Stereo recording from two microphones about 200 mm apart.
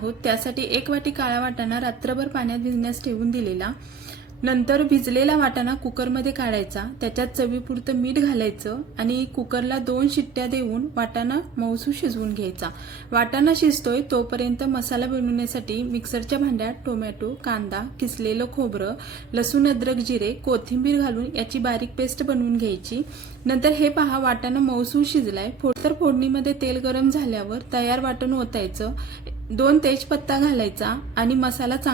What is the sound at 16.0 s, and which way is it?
A woman's voice, 50° right (ahead or behind).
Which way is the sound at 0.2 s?
55° right (ahead or behind).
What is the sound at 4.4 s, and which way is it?
A woman's voice, 55° right (ahead or behind).